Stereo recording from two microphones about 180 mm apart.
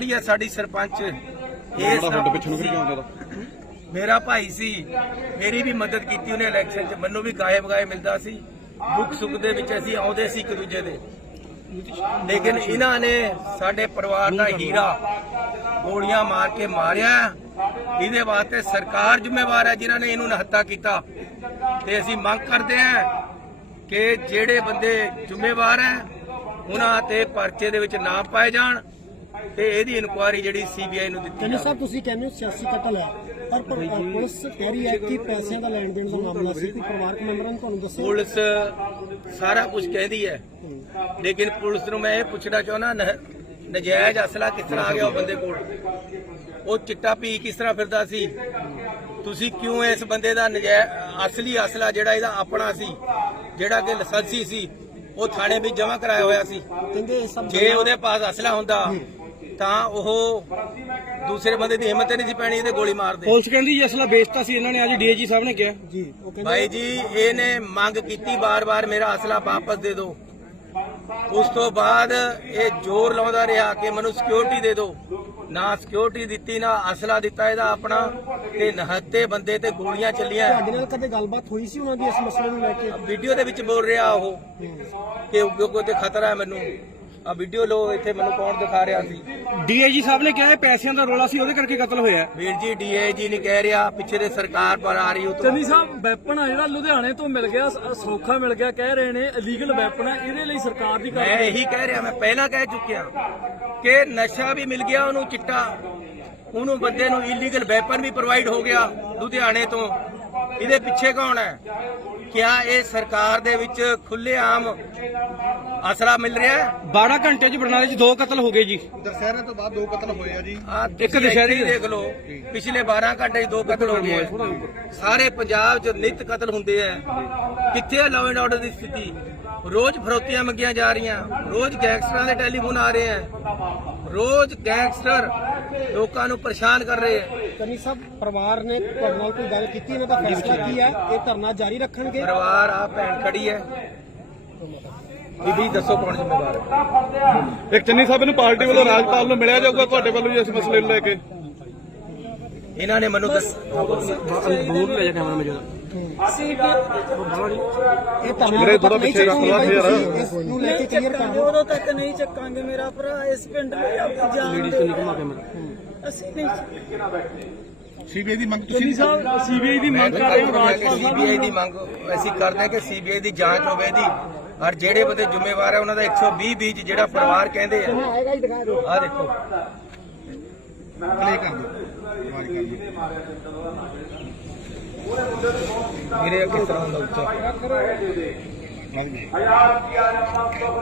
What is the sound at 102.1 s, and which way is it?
A man's voice, 10° right (ahead or behind).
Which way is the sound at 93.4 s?
Centre (ahead or behind).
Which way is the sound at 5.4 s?
10° right (ahead or behind).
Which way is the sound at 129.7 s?
5° right (ahead or behind).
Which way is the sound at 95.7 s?
45° left (ahead or behind).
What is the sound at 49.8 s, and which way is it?
A man's voice, centre (ahead or behind).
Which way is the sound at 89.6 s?
50° right (ahead or behind).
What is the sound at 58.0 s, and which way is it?
A man's voice, 5° right (ahead or behind).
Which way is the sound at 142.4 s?
5° right (ahead or behind).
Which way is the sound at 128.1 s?
10° right (ahead or behind).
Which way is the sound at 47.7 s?
Centre (ahead or behind).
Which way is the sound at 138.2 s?
55° left (ahead or behind).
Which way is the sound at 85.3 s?
Centre (ahead or behind).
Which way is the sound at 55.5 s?
Centre (ahead or behind).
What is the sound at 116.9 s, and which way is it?
A man's voice, 45° right (ahead or behind).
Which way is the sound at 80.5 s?
55° left (ahead or behind).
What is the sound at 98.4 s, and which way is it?
A man's voice, 35° left (ahead or behind).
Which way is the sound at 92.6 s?
5° right (ahead or behind).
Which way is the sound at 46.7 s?
Centre (ahead or behind).